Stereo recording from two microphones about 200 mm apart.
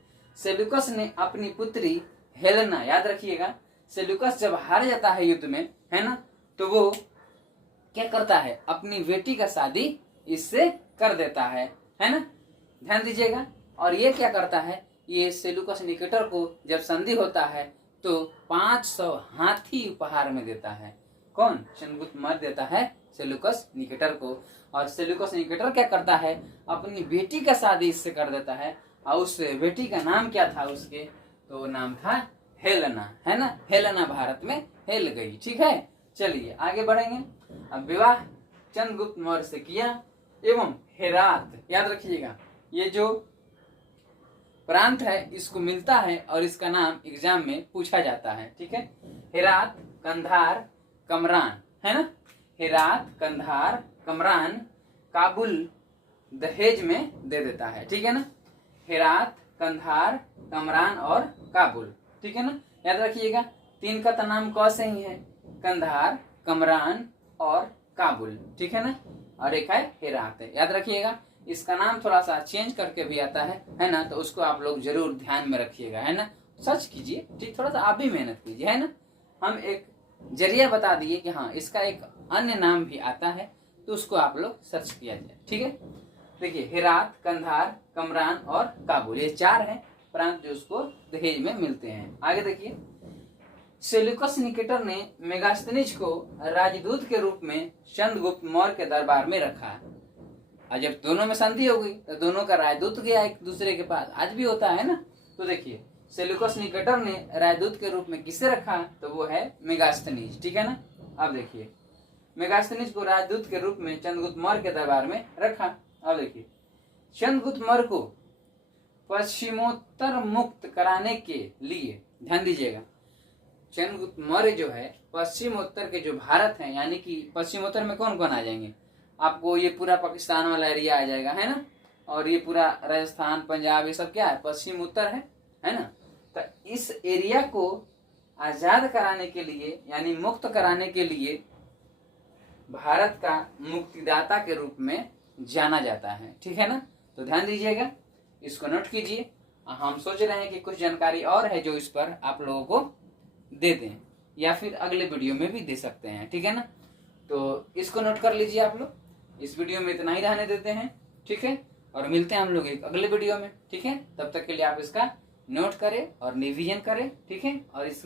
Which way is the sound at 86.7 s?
10° right (ahead or behind).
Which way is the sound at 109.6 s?
20° right (ahead or behind).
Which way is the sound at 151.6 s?
30° right (ahead or behind).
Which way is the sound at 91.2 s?
25° right (ahead or behind).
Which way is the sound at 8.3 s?
30° right (ahead or behind).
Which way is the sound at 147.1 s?
20° right (ahead or behind).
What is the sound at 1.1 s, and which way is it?
Speech, 10° right (ahead or behind).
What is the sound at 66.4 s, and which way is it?
Speech, 25° right (ahead or behind).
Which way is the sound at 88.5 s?
10° right (ahead or behind).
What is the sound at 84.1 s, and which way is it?
Speech, 25° right (ahead or behind).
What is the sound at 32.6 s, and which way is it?
A woman's voice, 20° right (ahead or behind).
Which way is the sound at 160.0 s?
30° right (ahead or behind).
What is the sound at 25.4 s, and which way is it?
A woman's voice, 20° right (ahead or behind).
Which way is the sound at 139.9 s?
15° right (ahead or behind).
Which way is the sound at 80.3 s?
20° right (ahead or behind).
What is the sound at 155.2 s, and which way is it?
Speech, 30° right (ahead or behind).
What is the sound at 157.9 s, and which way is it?
Speech, 25° right (ahead or behind).